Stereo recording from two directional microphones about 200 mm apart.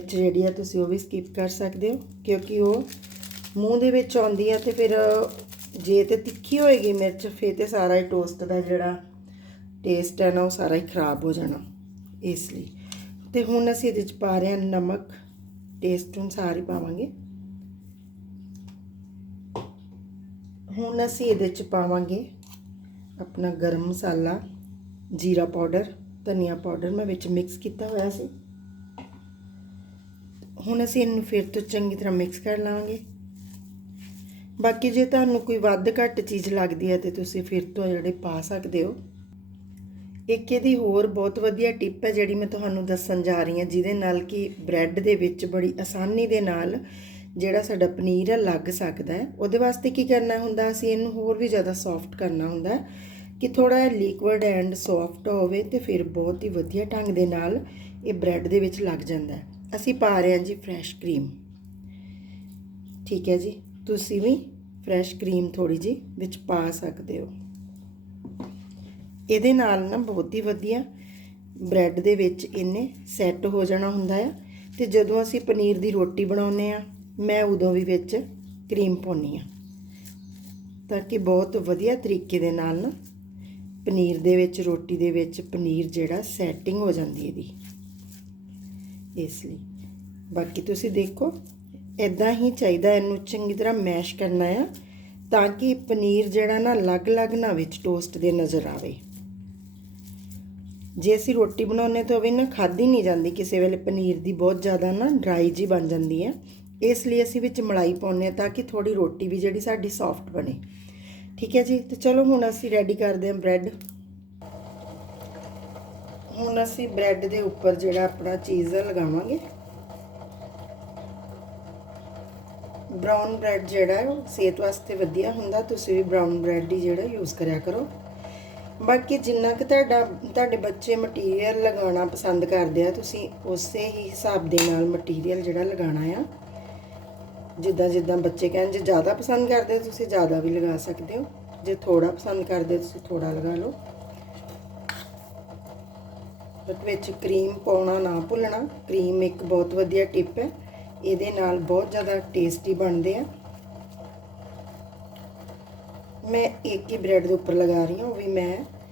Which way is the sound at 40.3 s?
35° right (ahead or behind).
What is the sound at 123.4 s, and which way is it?
A woman's voice, 35° right (ahead or behind).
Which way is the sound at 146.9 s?
35° right (ahead or behind).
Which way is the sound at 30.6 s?
40° right (ahead or behind).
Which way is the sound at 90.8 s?
40° right (ahead or behind).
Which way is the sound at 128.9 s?
35° right (ahead or behind).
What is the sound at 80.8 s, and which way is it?
Speech, 40° right (ahead or behind).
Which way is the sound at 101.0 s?
35° right (ahead or behind).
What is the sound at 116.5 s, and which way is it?
A woman's voice, 35° right (ahead or behind).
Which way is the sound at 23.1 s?
35° right (ahead or behind).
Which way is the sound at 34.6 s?
35° right (ahead or behind).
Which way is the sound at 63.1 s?
40° right (ahead or behind).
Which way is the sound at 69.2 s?
35° right (ahead or behind).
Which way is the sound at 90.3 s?
35° right (ahead or behind).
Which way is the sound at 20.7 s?
30° right (ahead or behind).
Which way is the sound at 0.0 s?
35° right (ahead or behind).